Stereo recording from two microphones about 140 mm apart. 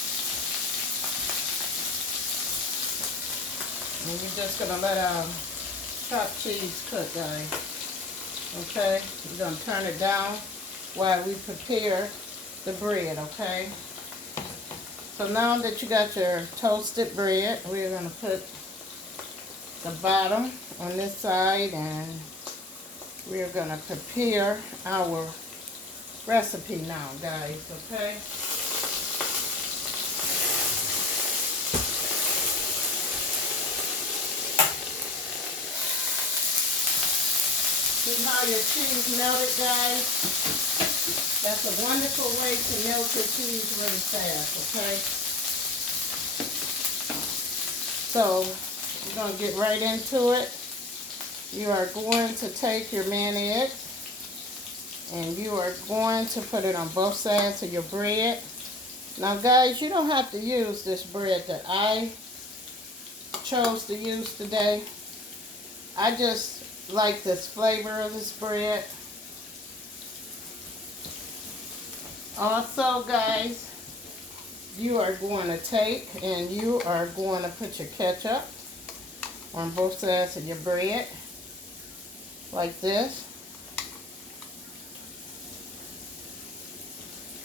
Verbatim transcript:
And we're just going to let our chopped cheese cook, guys. Okay? We're going to turn it down while we prepare the bread, okay? So now that you got your toasted bread, we're going to put the bottom on this side, and we're going to prepare our recipe now, guys, okay? See how your cheese melted, guys? That's a wonderful way to melt your cheese really fast, okay? So, we're going to get right into it. You are going to take your mayonnaise and you are going to put it on both sides of your bread. Now, guys, you don't have to use this bread that I chose to use today. I just like this flavor of this bread. Also, guys, you are going to take and you are going to put your ketchup on both sides of your bread, like this.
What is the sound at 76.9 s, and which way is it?
Speech, 30° right (ahead or behind).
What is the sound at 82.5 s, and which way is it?
Speech, 30° right (ahead or behind).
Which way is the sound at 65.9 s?
30° right (ahead or behind).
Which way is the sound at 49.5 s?
25° right (ahead or behind).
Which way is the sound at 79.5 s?
25° right (ahead or behind).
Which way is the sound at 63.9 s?
35° right (ahead or behind).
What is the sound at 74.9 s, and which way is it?
Speech, 40° right (ahead or behind).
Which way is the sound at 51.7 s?
25° right (ahead or behind).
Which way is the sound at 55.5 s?
25° right (ahead or behind).